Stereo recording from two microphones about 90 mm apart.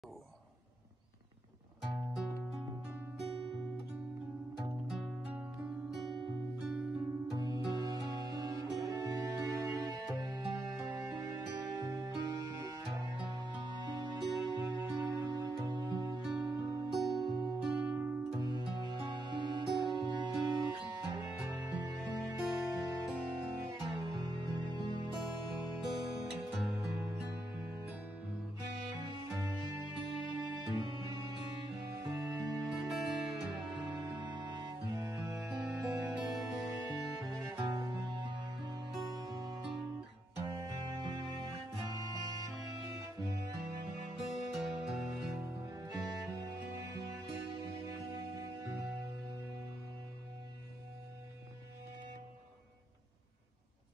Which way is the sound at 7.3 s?
50° right (ahead or behind).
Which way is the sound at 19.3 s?
60° right (ahead or behind).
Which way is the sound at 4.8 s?
5° right (ahead or behind).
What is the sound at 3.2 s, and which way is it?
Guitar, centre (ahead or behind).